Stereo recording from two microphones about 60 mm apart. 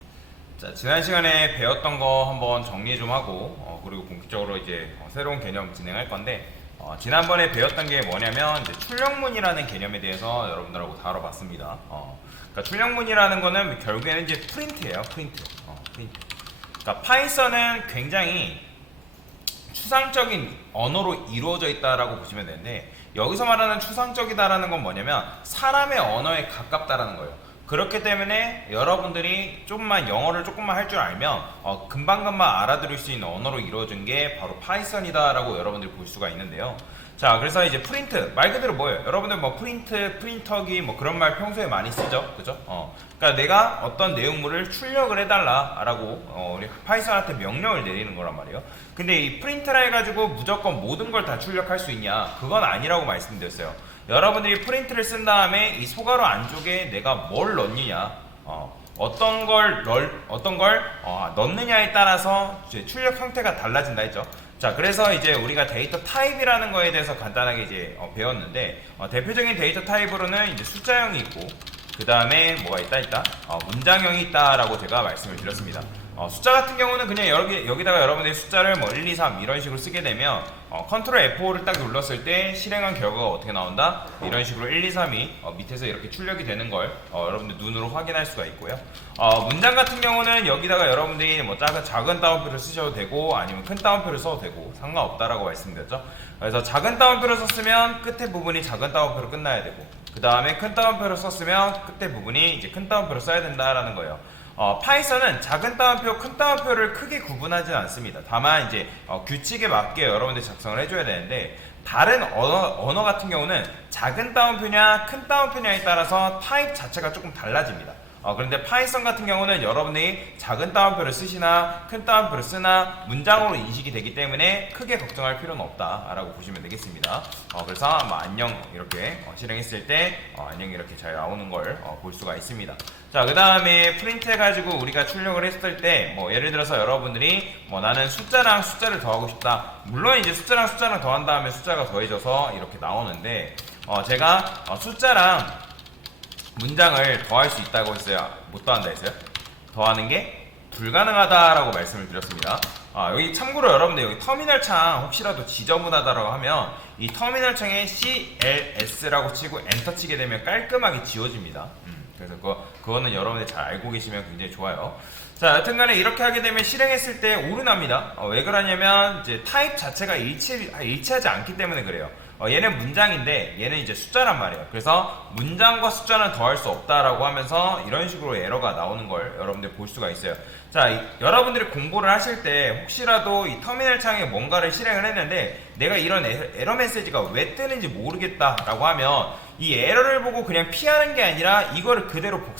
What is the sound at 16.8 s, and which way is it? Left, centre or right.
A man's voice, left.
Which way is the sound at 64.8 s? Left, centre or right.
Left.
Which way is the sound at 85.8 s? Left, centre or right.
Left.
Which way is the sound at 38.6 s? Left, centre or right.
Left.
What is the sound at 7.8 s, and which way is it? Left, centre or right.
Speech, left.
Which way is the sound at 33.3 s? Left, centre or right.
Left.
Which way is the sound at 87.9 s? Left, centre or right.
Left.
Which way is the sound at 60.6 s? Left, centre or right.
Left.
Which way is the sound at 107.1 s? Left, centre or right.
Left.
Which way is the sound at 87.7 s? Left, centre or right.
Left.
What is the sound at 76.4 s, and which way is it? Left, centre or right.
A man's voice, left.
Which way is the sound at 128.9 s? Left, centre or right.
Left.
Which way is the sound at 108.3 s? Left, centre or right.
Left.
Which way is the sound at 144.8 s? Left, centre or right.
Left.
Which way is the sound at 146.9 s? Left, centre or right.
Left.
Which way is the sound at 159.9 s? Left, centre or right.
Left.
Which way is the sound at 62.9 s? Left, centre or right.
Left.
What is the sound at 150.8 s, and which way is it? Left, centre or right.
A man's voice, left.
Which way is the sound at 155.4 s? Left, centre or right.
Left.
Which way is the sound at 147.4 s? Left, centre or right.
Left.